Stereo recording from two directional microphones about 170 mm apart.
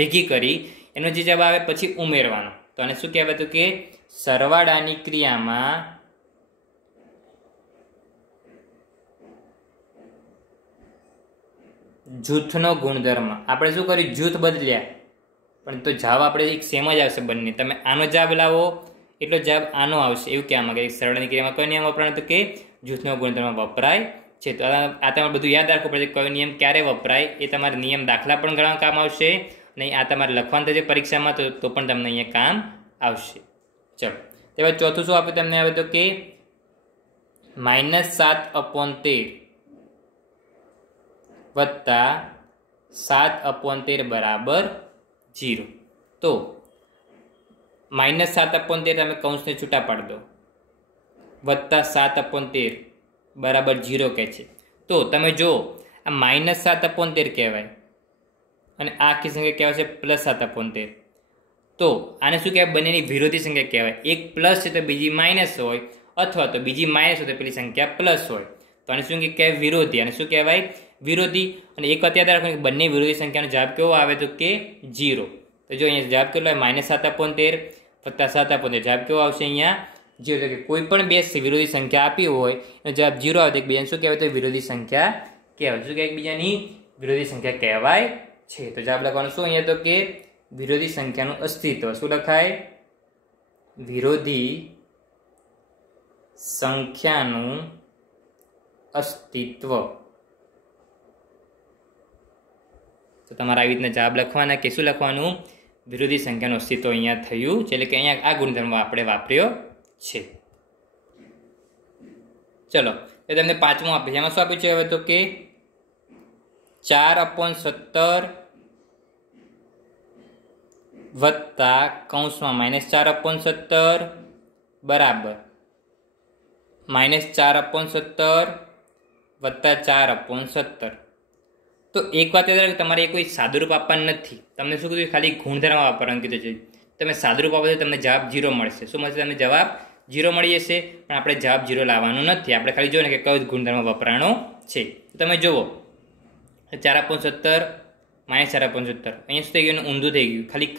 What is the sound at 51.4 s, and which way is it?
Speech, 35° right (ahead or behind).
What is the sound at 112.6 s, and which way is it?
Speech, 40° right (ahead or behind).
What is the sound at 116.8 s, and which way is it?
Speech, 30° right (ahead or behind).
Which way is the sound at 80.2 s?
20° right (ahead or behind).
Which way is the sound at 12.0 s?
20° right (ahead or behind).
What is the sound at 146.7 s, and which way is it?
Speech, 45° right (ahead or behind).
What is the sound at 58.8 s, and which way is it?
Speech, 35° right (ahead or behind).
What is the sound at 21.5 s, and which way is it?
Speech, 40° right (ahead or behind).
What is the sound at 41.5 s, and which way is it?
Speech, 30° right (ahead or behind).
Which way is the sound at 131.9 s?
35° right (ahead or behind).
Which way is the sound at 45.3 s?
45° right (ahead or behind).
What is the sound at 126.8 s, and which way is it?
Speech, 30° right (ahead or behind).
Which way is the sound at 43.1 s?
30° right (ahead or behind).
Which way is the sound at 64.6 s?
55° right (ahead or behind).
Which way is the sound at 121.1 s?
30° right (ahead or behind).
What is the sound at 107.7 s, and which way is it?
Speech, 40° right (ahead or behind).